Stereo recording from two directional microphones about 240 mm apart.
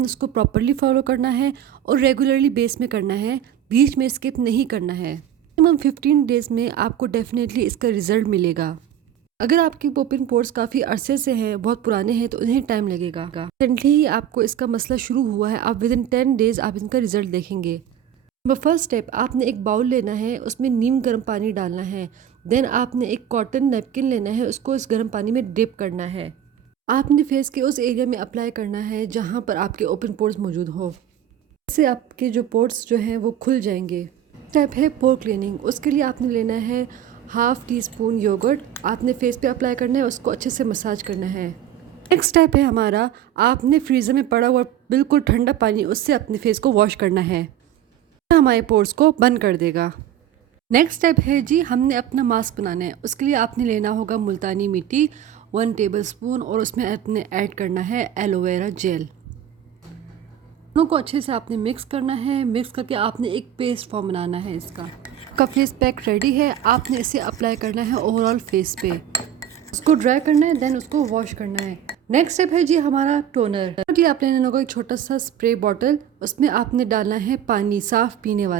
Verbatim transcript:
इसको properly follow करना है और रेगुलरली बेस में करना है, बीच में स्किप नहीं करना है। मिनिमम फिफ्टीन डेज़ में आपको डेफिनेटली इसका रिजल्ट मिलेगा। अगर आपके पोपिंग पोर्स काफ़ी अरसे से हैं, बहुत पुराने हैं, तो उन्हें टाइम लगेगा। रिसेंटली ही आपको इसका मसला शुरू हुआ है, आप विद इन टेन डेज़ आप इनका रिजल्ट देखेंगे। नंबर फर्स्ट स्टेप, आपने एक बाउल लेना है, उसमें नीम गर्म पानी डालना है। देन आपने एक कॉटन नैपकिन लेना है, उसको इस गर्म पानी में डिप करना है। आपने फेस के उस एरिया में अप्लाई करना है जहाँ पर आपके ओपन पोर्स मौजूद हो। इससे आपके जो पोर्स जो हैं वो खुल जाएंगे। स्टेप है पोर क्लीनिंग। उसके लिए आपने लेना है हाफ़ टी स्पून योगर्ट, आपने फेस पे अप्लाई करना है, उसको अच्छे से मसाज करना है। नेक्स्ट स्टेप है हमारा, आपने फ्रीज़र में पड़ा हुआ बिल्कुल ठंडा पानी, उससे अपने फेस को वॉश करना है, हमारे पोर्स को बंद कर देगा। नेक्स्ट स्टेप है जी, हमने अपना मास्क बनाना है। उसके लिए आपने लेना होगा मुल्तानी मिट्टी वन टेबल स्पून और उसमें आपने ऐड करना है एलोवेरा जेल। दोनों को अच्छे से आपने मिक्स करना है। मिक्स करके आपने एक पेस्ट फॉर्म बनाना है। इसका का फेस पैक रेडी है, आपने इसे अप्लाई करना है ओवरऑल फेस पे, उसको ड्राई करना है, देन उसको वॉश करना है। नेक्स्ट स्टेप है जी हमारा टोनर। आपने लेना होगा एक छोटा सा स्प्रे बॉटल, उसमें आपने डालना है पानी, साफ पीने वाला।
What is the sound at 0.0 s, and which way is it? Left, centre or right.
A woman's voice, right.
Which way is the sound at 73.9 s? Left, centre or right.
Right.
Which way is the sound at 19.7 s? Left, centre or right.
Right.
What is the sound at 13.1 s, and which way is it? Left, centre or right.
Speech, right.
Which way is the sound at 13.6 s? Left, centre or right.
Right.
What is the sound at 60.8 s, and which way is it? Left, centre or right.
A woman's voice, right.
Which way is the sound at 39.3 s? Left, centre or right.
Right.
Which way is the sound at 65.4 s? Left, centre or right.
Right.